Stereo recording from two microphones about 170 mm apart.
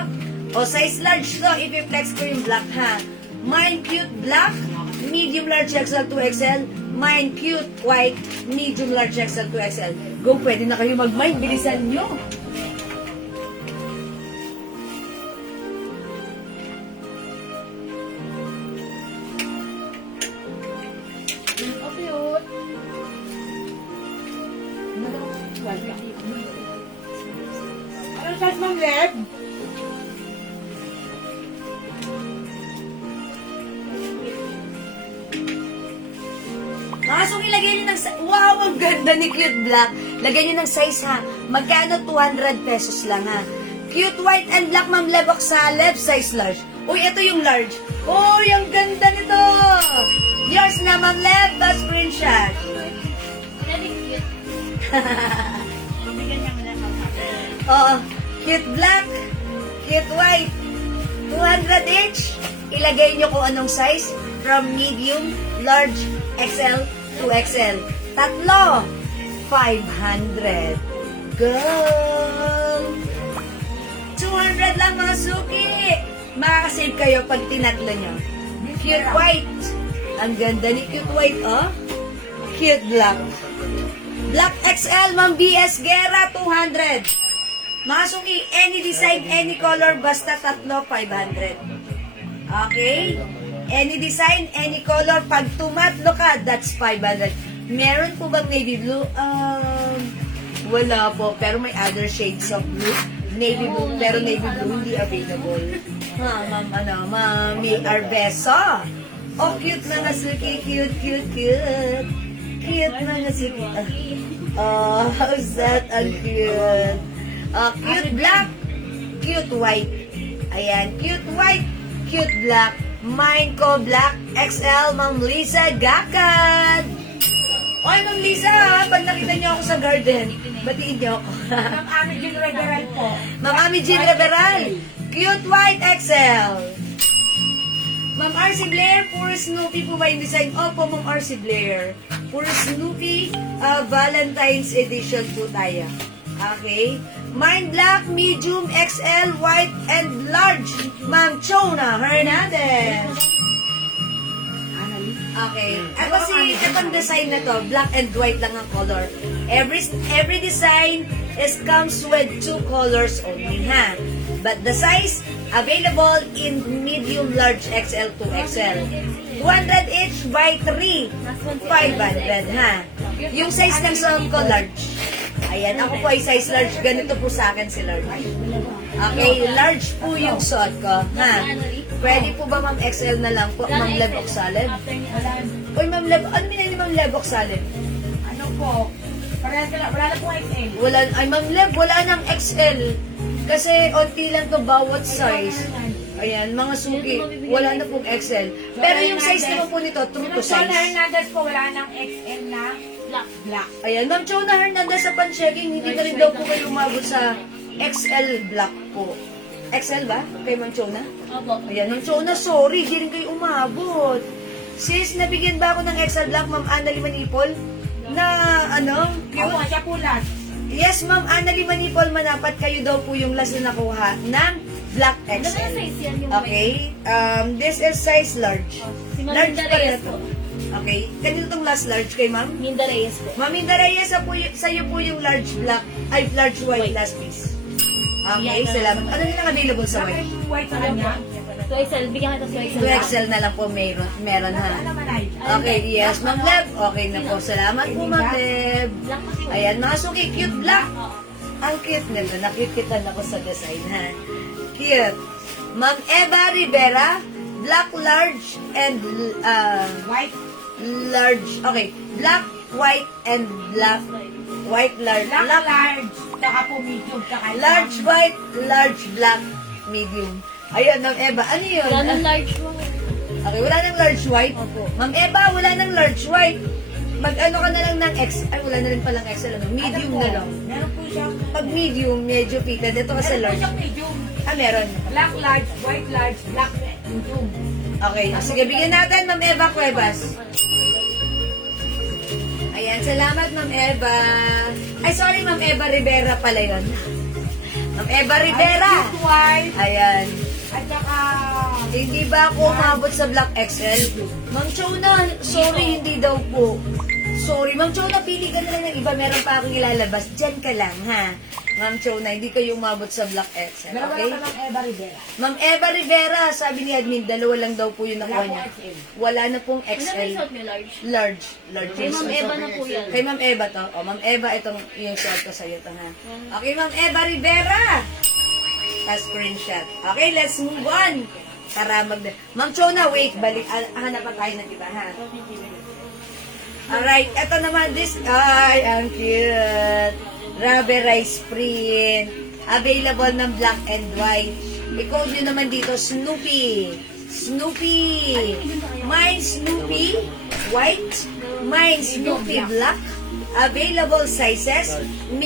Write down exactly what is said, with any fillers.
O, size large to. I-flex ko yung black, ha. Mine Cute Black, medium large X L two X L. Mine Cute White, medium large X L two X L. Go, pwede na kayo mag-mine. Bilisan nyo. Ano size mong leg? Mga so, ilagay nyo ng... Wow, ang ganda ni Cute Black. Lagay nyo ng size, ha. Magkano? two hundred pesos lang, ha. Cute White and Black, Ma'am Lebok sa left size large. Uy, ito yung large. Uy, ang ganda nito. Yours na, Ma'am Leb. Screenshot. Cute. Mabigyan niya mo na. Oo. Cute Black. Cute White. two hundred each. Ilagay nyo kung anong size. From medium, large, X L, two X L. Tatlo. five hundred. Go! two hundred lang mga suki. Makakasave kayo pag tinatlo nyo. Cute White. Ang ganda ni Cute White, oh. Cute Black. Black X L, Ma'am B S Guerra, two hundred. Mga suki, any design, any color, basta tatlo, five hundred. Okay? Any design, any color, pag tumatlo ka, that's five hundred. Meron po bang navy blue? Um, wala po, pero may other shades of blue. Navy blue, pero navy blue hindi available. Ha, ma'am, ano, Mami Arbesa. Oh, cute mga suki, cute, cute, cute. Cute mga suki. Oh, how's that? Ang cute. Uh, cute black, cute white. Ayan, cute white, cute black. Mine ko black, X L, Ma'am Lisa Gakad. Oy, Ma'am Lisa, pag nakita niyo ako sa garden, batiin niyo ako. Ma'am Ami Jean Reveral po. Ma'am Ami Jean Reveral, cute white X L. Ma'am R C Blair, puro Snoopy po ba yung design? Opo, Ma'am R C Blair. Puro Snoopy, uh, Valentine's Edition po tayo. Okay? Mine black, medium, X L, white, and large. Ma'am Chona Hernandez. Okay. Ito si itong design na to, black and white lang ang color. Every every design is comes with two colors only, ha? But the size available in medium, large, X L, two X L. two hundred each by three. five hundred, ha? Yung size ng song ko, large. Ayan, ako po ay size large. Ganito po sa akin si large. Okay, large po yung suot ko, ha? Pwede po ba Ma'am X L na lang po? Ma'am Leb Oxaled? Uy, Ma'am Leb, ano minili Ma'am Leb Oxaled? Ano po? Wala na po X L. Wala, ay Ma'am Leb, wala nang X L. Kasi onti lang to bawat size. Ayan, mga suki, wala na pong X L. Pero yung size naman po nito, true to size. Yung Chona Hernandez po, wala nang X L na black, black. Ayan, Ma'am Chona Hernandez sa pan-checking, hindi na rin daw po kayo umabot sa X L black po. X L ba? Kay Ma'am Chona? Opo. Ayan, Ma'am Chona, sorry, hindi rin kayo umabot. Sis, nabigyan ba ako ng X L black, Ma'am Annalyn Manipol? Na, ano? Cute? Opo, siya po last. Yes, Ma'am Annalyn Manipol, manapat kayo daw po yung last na nakuha ng black X L. Okay? Um, this is size large. Oh, si large pa rin po. Okay? Kanino itong last large kay Ma'am? Minda Reyes po. Ma'am Minda Reyes, sa, sa iyo po yung large black, ay large white, white. Last piece. Okay, yeah, salamat. Ano yung available sa white? White na lang. two X L, bigyan kita two X L. two X L na lang po meron, meron ha. Okay, yes, Ma'am Leb. Okay na po. Salamat po, Ma'am Leb. Ayan, mga suki, cute black. Ang cute nito. Nakikitan ako sa design, ha. Cute. Ma'am Eva Rivera, black large and uh, white large. Okay, black, white, and black white large. Black, black large. Saka po medium. Large white, large black, medium. Ayun, Ma'am Eva. Ano yun? Wala nang large white. Okay, wala nang large white. Ma'am Eva, wala nang large white. Mag-ano ka na lang ng X. Ay, wala na rin palang X L. Ano? Medium na lang. Meron po siyang... Pag medium, medyo fitted. Ito kasi large. Meron po siyang medium. Ah, meron. Black large, white large, black medium. Okay. Sige, bigyan natin, Ma'am Eva Cuevas. Ayan, salamat, Ma'am Eva. Ay, sorry, Ma'am Eva Rivera pala yun. Ma'am Eva Rivera. Ayan. At saka... Hindi ba ako umabot sa black X L? Ma'am Chona, sorry, hindi daw po. Sorry, Ma'am Chona, pili ka na lang ng iba. Meron pa akong ilalabas. Diyan ka lang, ha? Ma'am Chona, hindi kayo umabot sa black X L, okay? Ma'am Eva Rivera. Ma'am Eva Rivera, sabi ni admin, dalawa lang daw po yung nakuha niya. Wala na pong X L. Large? Large. Large. Kay Ma'am Eva na po yan. Kay Ma'am Eva to. O, Ma'am Eva, itong yung short ko sa'yo to, ha? Okay, Ma'am Eva Rivera. Screenshot. Okay, let's move on. Para mag... Ma'am Chona, wait. Balik. Hanap pa tayo ng iba, ha? Alright. Ito naman, this... Ay, ang cute. Rubberized print. Available ng black and white. I-code nyo naman dito, Snoopy. Snoopy. Mine Snoopy white. Mine Snoopy black. Available sizes.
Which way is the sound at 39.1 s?
20° left (ahead or behind).